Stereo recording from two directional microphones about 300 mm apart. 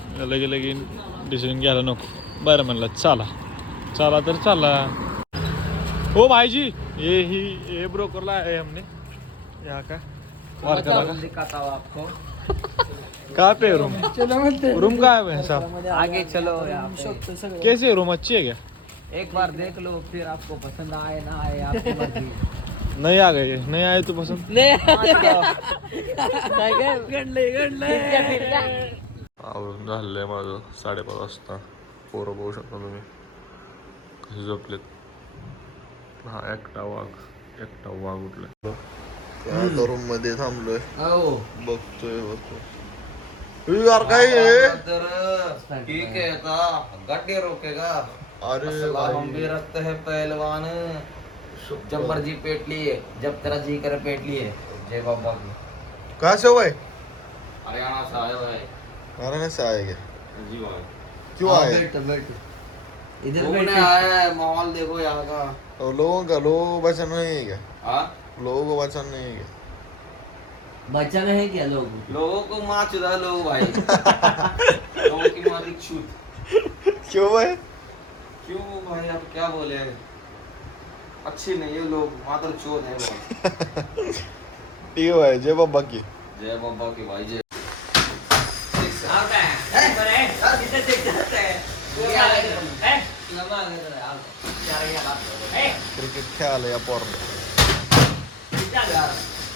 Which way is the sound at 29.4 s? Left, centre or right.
Centre.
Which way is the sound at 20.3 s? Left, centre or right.
Centre.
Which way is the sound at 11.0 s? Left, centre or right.
Centre.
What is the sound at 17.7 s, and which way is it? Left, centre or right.
Speech, centre.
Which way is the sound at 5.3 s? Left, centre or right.
Centre.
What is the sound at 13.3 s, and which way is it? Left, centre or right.
Speech, centre.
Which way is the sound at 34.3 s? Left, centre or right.
Centre.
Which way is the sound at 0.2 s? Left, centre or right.
Centre.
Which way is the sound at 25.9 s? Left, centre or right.
Centre.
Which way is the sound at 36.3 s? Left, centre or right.
Centre.